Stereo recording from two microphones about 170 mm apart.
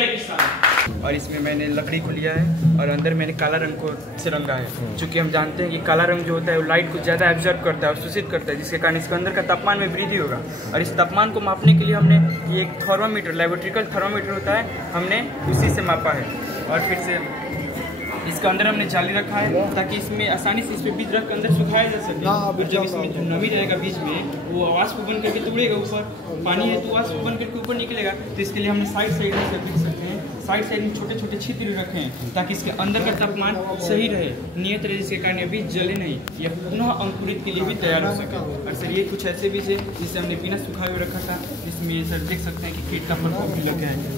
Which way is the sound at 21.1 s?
45° right (ahead or behind).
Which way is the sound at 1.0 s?
75° right (ahead or behind).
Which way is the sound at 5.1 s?
25° right (ahead or behind).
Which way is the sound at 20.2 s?
30° right (ahead or behind).